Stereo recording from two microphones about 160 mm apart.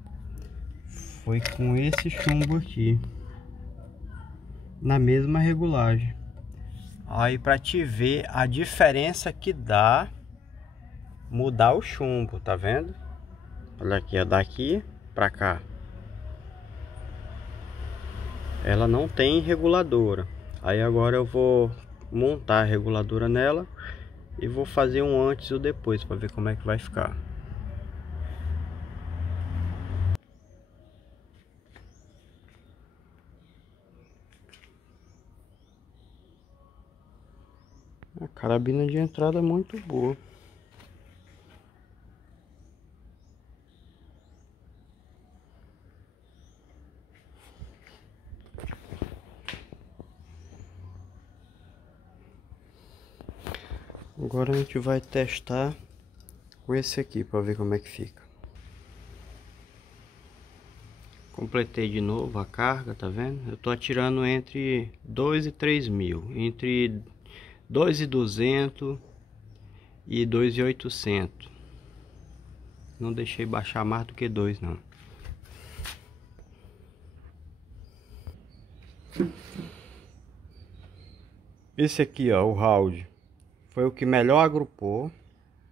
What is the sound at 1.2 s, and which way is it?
Speech, 5° left (ahead or behind).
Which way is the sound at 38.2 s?
Centre (ahead or behind).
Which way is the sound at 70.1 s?
5° right (ahead or behind).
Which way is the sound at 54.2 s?
15° right (ahead or behind).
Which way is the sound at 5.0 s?
5° left (ahead or behind).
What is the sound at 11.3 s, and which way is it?
Speech, centre (ahead or behind).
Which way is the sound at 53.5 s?
5° right (ahead or behind).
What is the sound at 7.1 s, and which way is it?
Speech, 5° left (ahead or behind).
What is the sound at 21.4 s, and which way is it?
Speech, 10° right (ahead or behind).